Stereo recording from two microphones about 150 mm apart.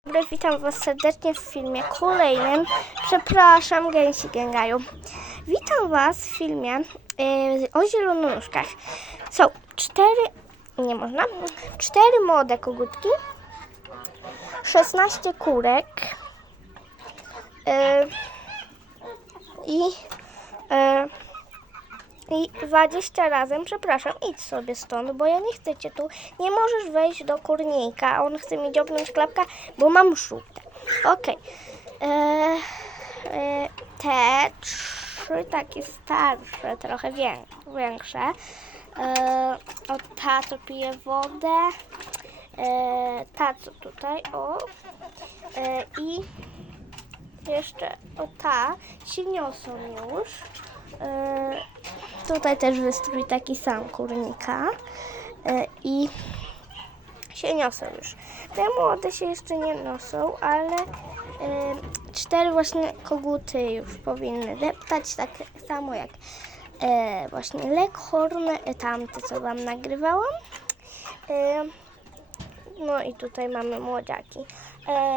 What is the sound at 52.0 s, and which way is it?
Speech, 5° left (ahead or behind).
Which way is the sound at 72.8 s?
10° right (ahead or behind).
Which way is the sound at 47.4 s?
15° right (ahead or behind).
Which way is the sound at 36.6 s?
5° right (ahead or behind).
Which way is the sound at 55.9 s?
Centre (ahead or behind).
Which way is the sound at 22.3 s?
Centre (ahead or behind).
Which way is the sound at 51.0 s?
20° right (ahead or behind).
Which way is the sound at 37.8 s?
10° right (ahead or behind).